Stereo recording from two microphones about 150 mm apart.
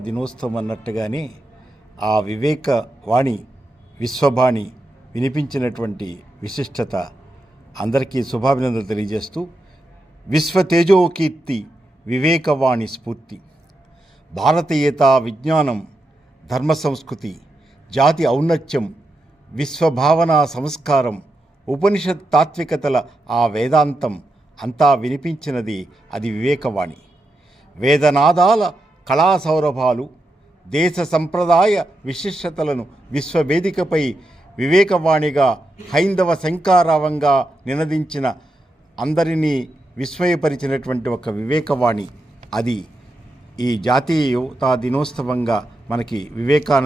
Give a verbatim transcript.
దినోత్సవం అన్నట్టుగానే ఆ వివేకవాణి విశ్వవాణి వినిపించినటువంటి విశిష్టత అందరికీ శుభాభినందనలు తెలియజేస్తూ విశ్వతేజోకీర్తి వివేకవాణి స్ఫూర్తి భారతీయత విజ్ఞానం ధర్మ సంస్కృతి జాతి ఔన్నత్యం విశ్వభావన సంస్కారం ఉపనిషత్ తాత్వికతల ఆ వేదాంతం అంతా వినిపించినది అది వివేకవాణి. వేదనాదాల కళా సౌరభాలు దేశ సంప్రదాయ విశిష్టతలను విశ్వవేదికపై వివేకవాణిగా హైందవ శంకారావంగా నినదించిన అందరినీ విస్మయపరిచినటువంటి ఒక వివేకవాణి అది ఈ జాతీయ యువతా దినోత్సవంగా మనకి వివేకానంద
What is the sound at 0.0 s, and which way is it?
A man's voice, 5° left (ahead or behind).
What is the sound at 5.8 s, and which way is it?
Speech, 15° left (ahead or behind).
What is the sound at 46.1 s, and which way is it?
A man's voice, 30° left (ahead or behind).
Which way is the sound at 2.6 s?
5° left (ahead or behind).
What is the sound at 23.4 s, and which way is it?
A man's voice, 5° left (ahead or behind).